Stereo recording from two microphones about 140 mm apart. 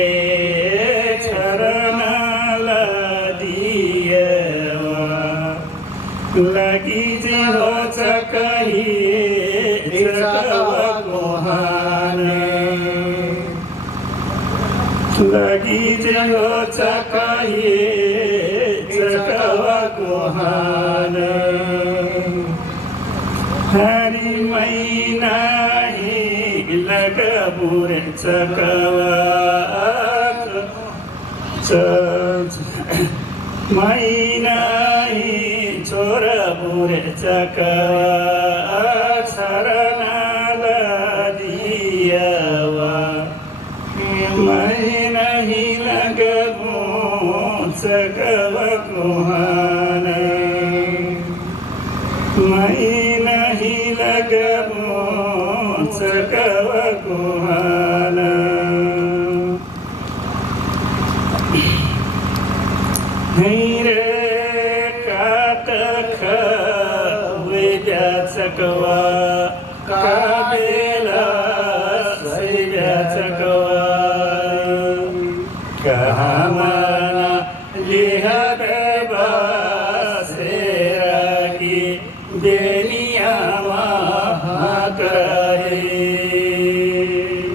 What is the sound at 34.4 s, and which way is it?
Music, 15° right (ahead or behind).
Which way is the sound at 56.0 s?
15° right (ahead or behind).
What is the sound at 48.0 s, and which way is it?
Music, 15° right (ahead or behind).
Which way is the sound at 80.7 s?
15° right (ahead or behind).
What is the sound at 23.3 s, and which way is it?
Mantra, 15° right (ahead or behind).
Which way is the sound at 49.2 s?
15° right (ahead or behind).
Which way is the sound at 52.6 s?
15° right (ahead or behind).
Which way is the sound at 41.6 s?
15° right (ahead or behind).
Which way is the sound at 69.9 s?
15° right (ahead or behind).